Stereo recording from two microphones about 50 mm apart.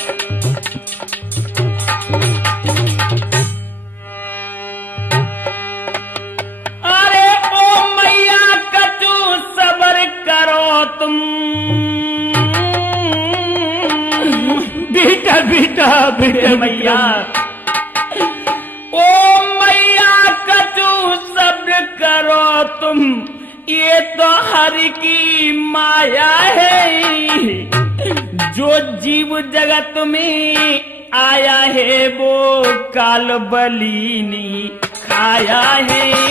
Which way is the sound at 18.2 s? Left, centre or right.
Left.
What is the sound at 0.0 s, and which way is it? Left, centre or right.
Music, left.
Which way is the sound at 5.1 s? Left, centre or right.
Left.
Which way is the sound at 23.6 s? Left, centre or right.
Left.